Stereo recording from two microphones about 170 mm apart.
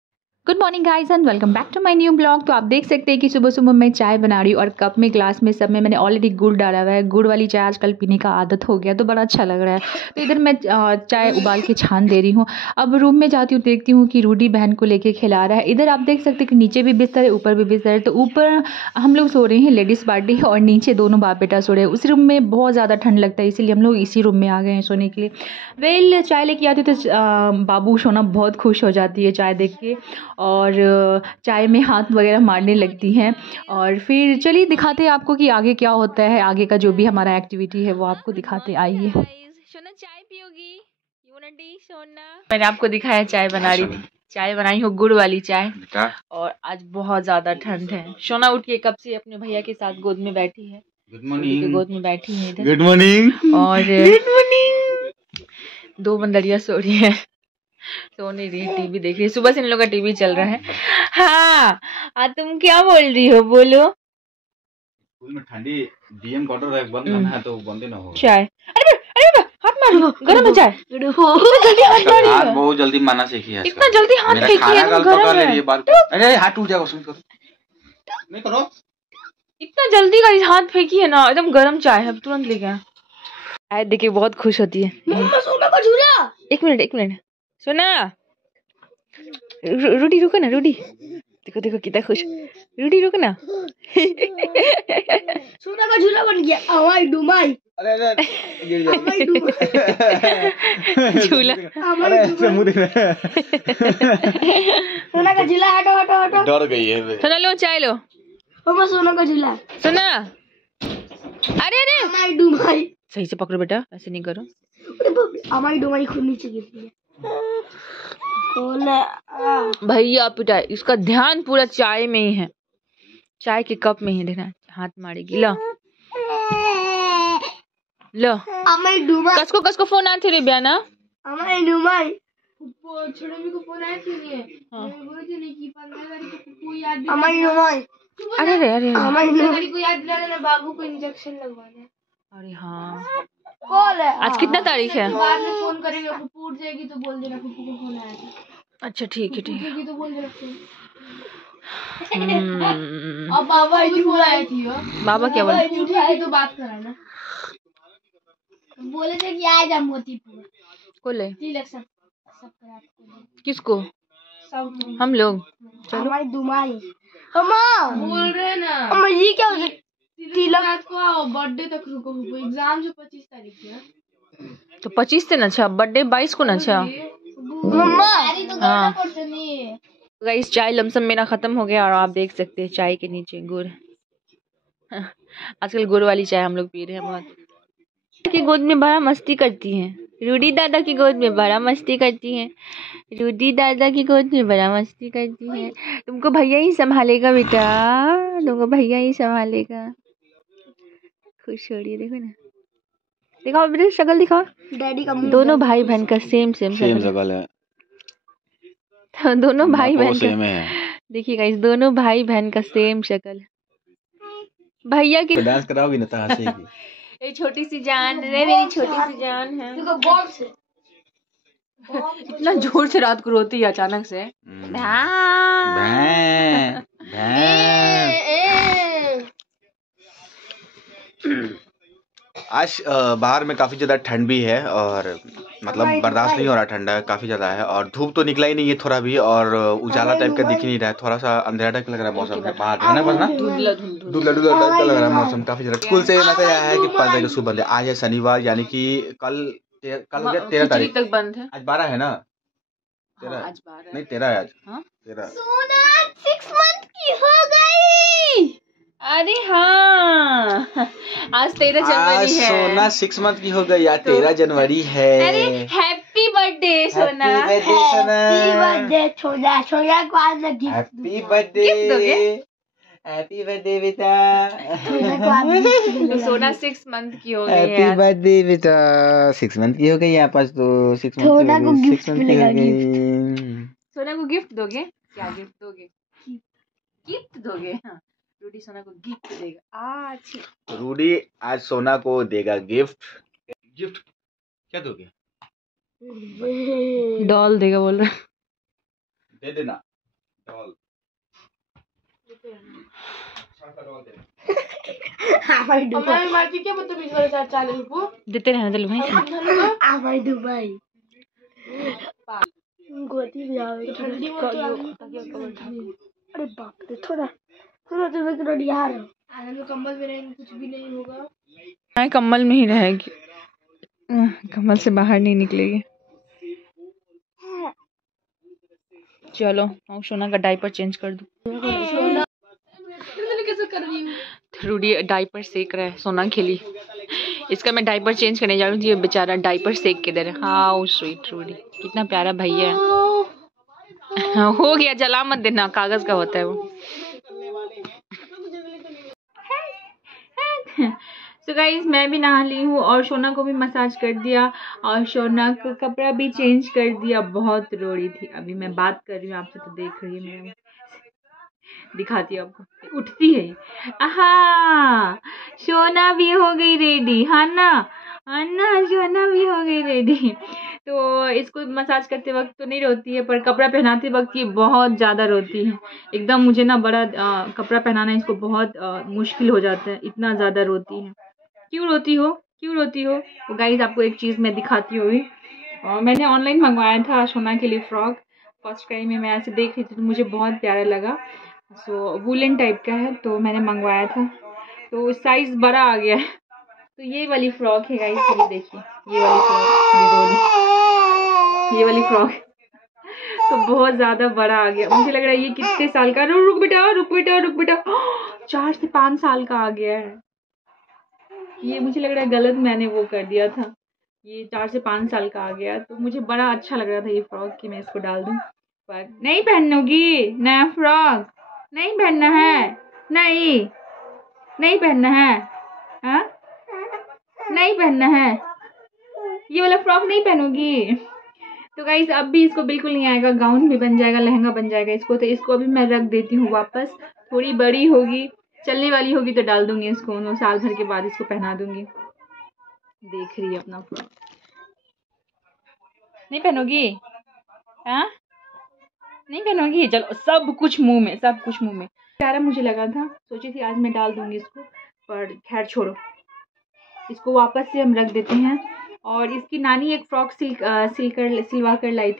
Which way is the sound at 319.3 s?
60° left (ahead or behind).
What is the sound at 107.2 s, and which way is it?
A woman's voice, 5° left (ahead or behind).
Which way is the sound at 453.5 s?
45° right (ahead or behind).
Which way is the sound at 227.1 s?
50° left (ahead or behind).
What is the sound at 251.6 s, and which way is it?
Speech, 10° left (ahead or behind).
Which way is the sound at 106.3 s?
35° left (ahead or behind).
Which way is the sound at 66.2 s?
35° right (ahead or behind).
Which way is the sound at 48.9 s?
45° right (ahead or behind).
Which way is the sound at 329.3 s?
75° left (ahead or behind).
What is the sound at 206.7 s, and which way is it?
Speech, 45° left (ahead or behind).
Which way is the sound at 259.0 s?
30° right (ahead or behind).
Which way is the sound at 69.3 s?
40° right (ahead or behind).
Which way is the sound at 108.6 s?
25° left (ahead or behind).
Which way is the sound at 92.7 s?
15° left (ahead or behind).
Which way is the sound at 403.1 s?
10° right (ahead or behind).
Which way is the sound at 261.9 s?
15° left (ahead or behind).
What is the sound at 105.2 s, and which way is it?
Speech, 55° left (ahead or behind).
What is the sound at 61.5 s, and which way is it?
A woman's voice, 45° right (ahead or behind).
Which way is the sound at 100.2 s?
10° left (ahead or behind).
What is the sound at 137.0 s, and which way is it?
A woman's voice, 15° left (ahead or behind).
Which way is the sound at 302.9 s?
40° left (ahead or behind).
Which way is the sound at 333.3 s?
60° right (ahead or behind).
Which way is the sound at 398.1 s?
5° left (ahead or behind).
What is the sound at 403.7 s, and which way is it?
Speech, 10° right (ahead or behind).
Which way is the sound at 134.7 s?
45° left (ahead or behind).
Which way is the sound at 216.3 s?
10° left (ahead or behind).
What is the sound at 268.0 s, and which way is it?
A woman's voice, 10° left (ahead or behind).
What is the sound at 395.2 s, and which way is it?
A woman's voice, 5° right (ahead or behind).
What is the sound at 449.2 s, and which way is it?
A woman's voice, 10° right (ahead or behind).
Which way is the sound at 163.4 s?
25° left (ahead or behind).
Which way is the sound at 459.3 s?
40° right (ahead or behind).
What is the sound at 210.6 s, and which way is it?
A woman's voice, 10° right (ahead or behind).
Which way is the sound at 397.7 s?
10° right (ahead or behind).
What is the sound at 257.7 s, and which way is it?
Child singing, 85° right.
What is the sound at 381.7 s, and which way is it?
Speech, 5° right (ahead or behind).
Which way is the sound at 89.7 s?
15° left (ahead or behind).